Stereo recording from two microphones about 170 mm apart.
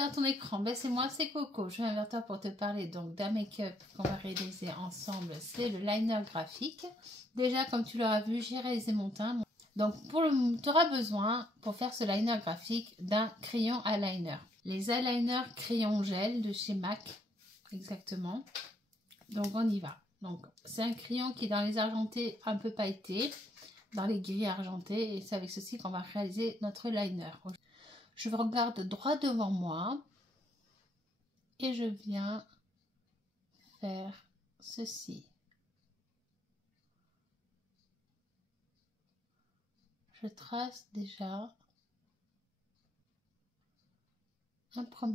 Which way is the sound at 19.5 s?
30° right (ahead or behind).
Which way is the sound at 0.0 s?
30° right (ahead or behind).